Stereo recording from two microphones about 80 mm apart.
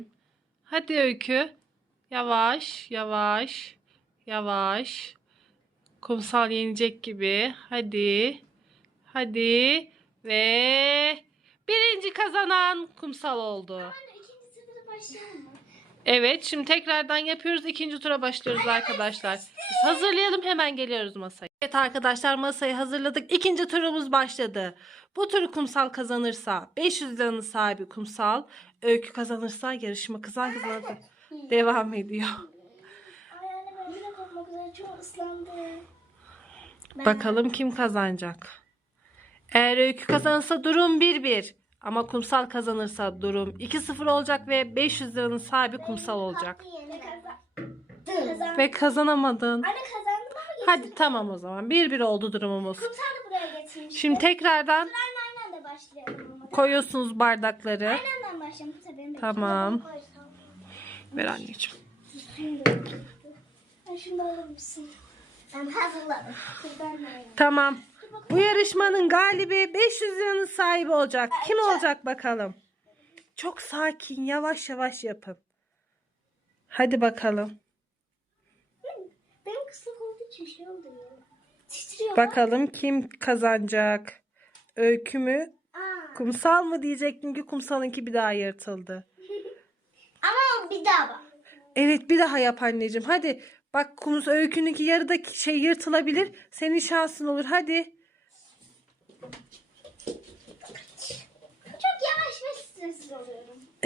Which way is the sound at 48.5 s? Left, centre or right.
Left.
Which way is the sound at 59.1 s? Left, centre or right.
Left.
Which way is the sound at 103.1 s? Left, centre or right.
Left.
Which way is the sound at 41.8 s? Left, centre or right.
Left.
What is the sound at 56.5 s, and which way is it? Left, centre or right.
Speech, left.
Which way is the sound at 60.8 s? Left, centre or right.
Left.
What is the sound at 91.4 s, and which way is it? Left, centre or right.
Speech, left.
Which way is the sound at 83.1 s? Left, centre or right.
Left.